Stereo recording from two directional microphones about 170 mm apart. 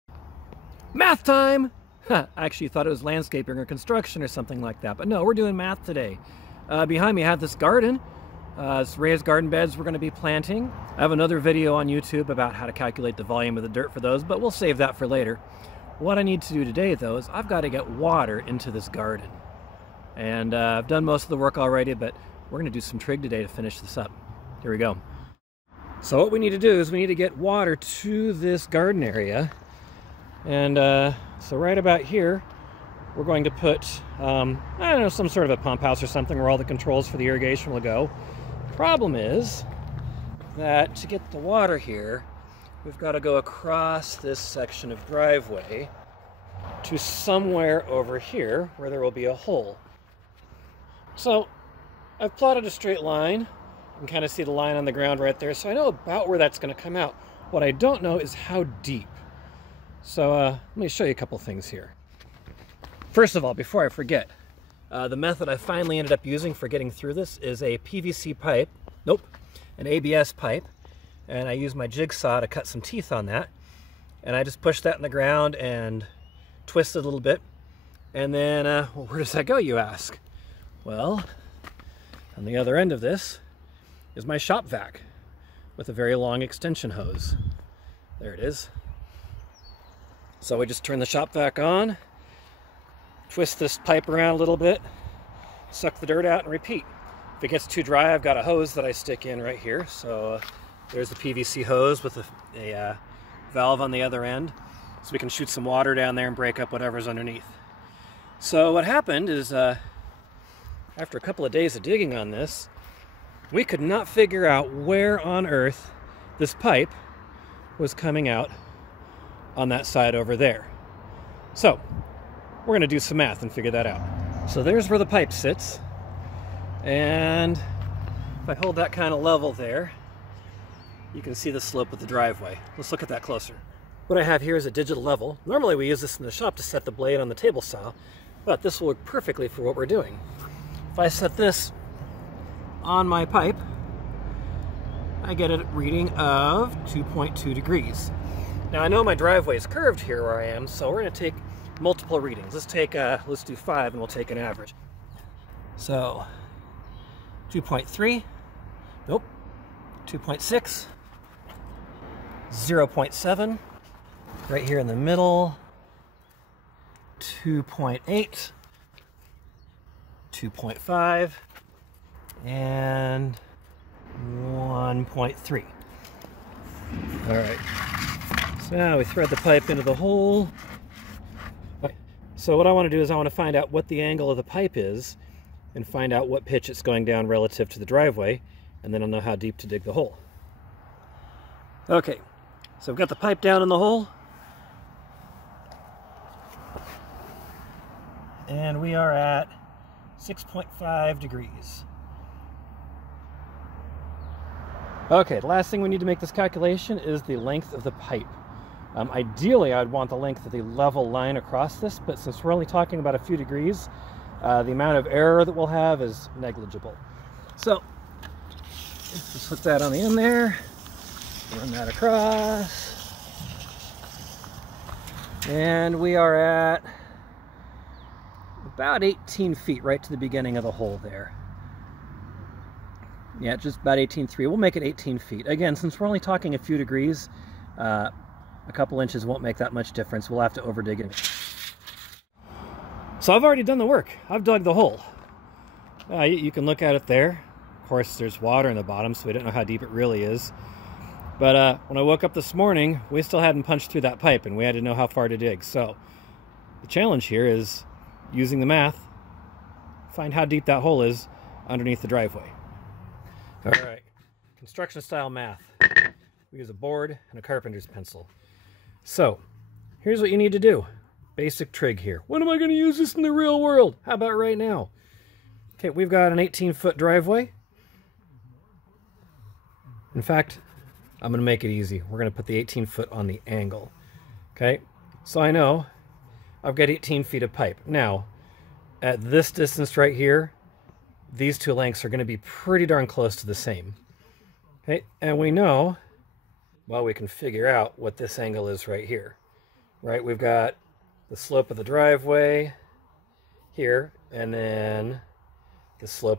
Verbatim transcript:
Math time! I actually thought it was landscaping or construction or something like that, but no, we're doing math today. Uh, behind me I have this garden. Uh, it's raised garden beds we're going to be planting. I have another video on YouTube about how to calculate the volume of the dirt for those, but we'll save that for later. What I need to do today, though, is I've got to get water into this garden. And uh, I've done most of the work already, but we're going to do some trig today to finish this up. Here we go. So what we need to do is we need to get water to this garden area. And uh, so right about here, we're going to put, um, I don't know, some sort of a pump house or something where all the controls for the irrigation will go. Problem is that to get the water here, we've got to go across this section of driveway to somewhere over here where there will be a hole. So I've plotted a straight line. You can kind of see the line on the ground right there, so I know about where that's going to come out. What I don't know is how deep. So uh, let me show you a couple things here. First of all, before I forget, uh, the method I finally ended up using for getting through this is a P V C pipe, nope, an A B S pipe, and I used my jigsaw to cut some teeth on that, and I just pushed that in the ground and twisted a little bit, and then, uh, well, where does that go, you ask? Well, on the other end of this is my shop vac with a very long extension hose. There it is. So we just turn the shop vac on, twist this pipe around a little bit, suck the dirt out, and repeat. If it gets too dry, I've got a hose that I stick in right here. So uh, there's the P V C hose with a, a uh, valve on the other end, so we can shoot some water down there and break up whatever's underneath. So what happened is, uh, after a couple of days of digging on this, we could not figure out where on earth this pipe was coming out on that side over there. So we're going to do some math and figure that out. So there's where the pipe sits, and if I hold that kind of level there, you can see the slope of the driveway. Let's look at that closer. What I have here is a digital level. Normally we use this in the shop to set the blade on the table saw, but this will work perfectly for what we're doing. If I set this on my pipe, I get a reading of two point two degrees. Now I know my driveway is curved here where I am, so we're going to take multiple readings. Let's take, uh, let's do five, and we'll take an average. So two point three, nope, two point six, zero point seven, right here in the middle, two point eight, two point five, and one point three. All right, so now we thread the pipe into the hole. Okay. So what I want to do is I want to find out what the angle of the pipe is and find out what pitch it's going down relative to the driveway, and then I'll know how deep to dig the hole. Okay, so I've got the pipe down in the hole, and we are at six point five degrees. Okay, the last thing we need to make this calculation is the length of the pipe. Um, ideally, I'd want the length of the level line across this, but since we're only talking about a few degrees, uh, the amount of error that we'll have is negligible. So, let's just put that on the end there, run that across, and we are at about eighteen feet right to the beginning of the hole there. Yeah, just about eighteen three. We'll make it eighteen feet. Again, since we're only talking a few degrees, uh, a couple inches won't make that much difference. We'll have to over dig it. So I've already done the work. I've dug the hole. Uh, you, you can look at it there. Of course, there's water in the bottom, so we don't know how deep it really is. But uh, when I woke up this morning, we still hadn't punched through that pipe, and we had to know how far to dig. So the challenge here is using the math, find how deep that hole is underneath the driveway. All right, construction style math. We use a board and a carpenter's pencil. So here's what you need to do. Basic trig here. When am I going to use this in the real world? How about right now? Okay, we've got an eighteen foot driveway. In fact, I'm going to make it easy. We're going to put the eighteen foot on the angle. Okay, so I know I've got eighteen feet of pipe. Now, at this distance right here, these two lengths are going to be pretty darn close to the same. Okay, and we know, well, we can figure out what this angle is right here. Right, we've got the slope of the driveway here, and then the slope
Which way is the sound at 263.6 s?
30° left (ahead or behind).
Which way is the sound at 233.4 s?
30° left (ahead or behind).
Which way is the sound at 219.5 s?
5° right (ahead or behind).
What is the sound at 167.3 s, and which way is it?
Speech, 10° left (ahead or behind).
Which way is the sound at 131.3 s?
15° left (ahead or behind).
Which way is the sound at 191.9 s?
Centre (ahead or behind).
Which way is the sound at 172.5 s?
10° left (ahead or behind).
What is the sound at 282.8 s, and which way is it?
Speech, 25° left (ahead or behind).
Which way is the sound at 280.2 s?
25° left (ahead or behind).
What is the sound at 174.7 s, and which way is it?
Speech, 5° left (ahead or behind).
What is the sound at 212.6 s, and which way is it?
Speech, 15° left (ahead or behind).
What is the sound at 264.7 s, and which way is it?
Speech, 5° left (ahead or behind).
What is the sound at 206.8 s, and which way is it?
Speech, 40° left (ahead or behind).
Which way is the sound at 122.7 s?
10° left (ahead or behind).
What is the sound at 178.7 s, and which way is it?
Speech, 45° left (ahead or behind).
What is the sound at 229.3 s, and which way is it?
Speech, 25° left (ahead or behind).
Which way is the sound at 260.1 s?
35° left (ahead or behind).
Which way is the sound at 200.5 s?
25° left (ahead or behind).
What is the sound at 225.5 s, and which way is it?
Speech, centre (ahead or behind).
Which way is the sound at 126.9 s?
10° left (ahead or behind).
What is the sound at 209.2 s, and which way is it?
Speech, 35° left (ahead or behind).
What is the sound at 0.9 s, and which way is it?
Speech, 10° left (ahead or behind).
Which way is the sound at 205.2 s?
15° left (ahead or behind).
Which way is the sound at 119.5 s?
15° left (ahead or behind).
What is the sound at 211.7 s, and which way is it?
Speech, 40° left (ahead or behind).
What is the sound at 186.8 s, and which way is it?
Speech, 50° left (ahead or behind).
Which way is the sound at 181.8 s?
40° left (ahead or behind).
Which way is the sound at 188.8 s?
45° left (ahead or behind).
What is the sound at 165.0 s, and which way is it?
Speech, 5° left (ahead or behind).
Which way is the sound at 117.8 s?
5° left (ahead or behind).